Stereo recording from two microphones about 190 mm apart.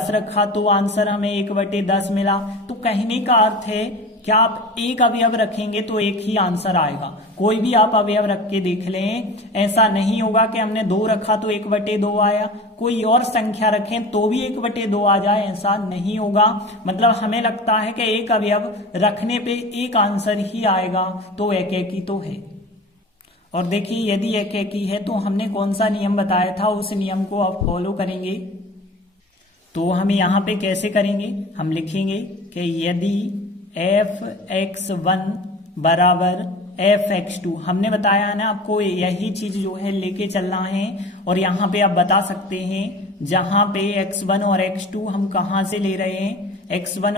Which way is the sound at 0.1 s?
35° left (ahead or behind).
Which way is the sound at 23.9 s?
35° left (ahead or behind).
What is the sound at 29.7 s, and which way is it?
A man's voice, 35° left (ahead or behind).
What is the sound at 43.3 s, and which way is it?
A man's voice, 40° left (ahead or behind).